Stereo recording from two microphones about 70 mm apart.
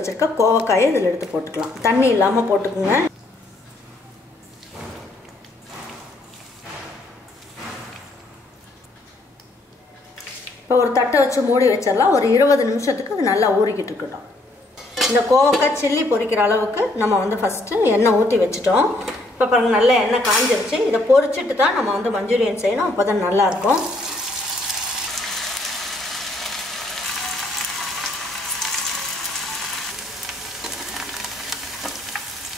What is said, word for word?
வச்சிருக்க கோவக்காயை இதில் எடுத்து போட்டுக்கலாம். தண்ணி இல்லாமல் போட்டுக்குங்க. இப்போ ஒரு தட்டை வச்சு மூடி வச்சிடலாம். ஒரு இருபது நிமிஷத்துக்கு அது நல்லா ஊறிக்கிட்டு இருக்கட்டும். இந்த கோவக்காய் சில்லி பொரிக்கிற அளவுக்கு நம்ம வந்து ஃபஸ்ட்டு எண்ணெய் ஊற்றி வச்சுட்டோம். இப்போ பாருங்கள் நல்லா எண்ணெய் காஞ்சிருச்சு. இதை பொரிச்சிட்டு தான் நம்ம வந்து மஞ்சூரியன் செய்யணும். அப்போ தான் நல்லாயிருக்கும்.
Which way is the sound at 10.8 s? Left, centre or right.
Left.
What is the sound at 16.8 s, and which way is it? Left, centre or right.
A woman's voice, right.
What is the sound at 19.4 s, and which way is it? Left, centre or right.
Speech, centre.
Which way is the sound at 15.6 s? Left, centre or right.
Left.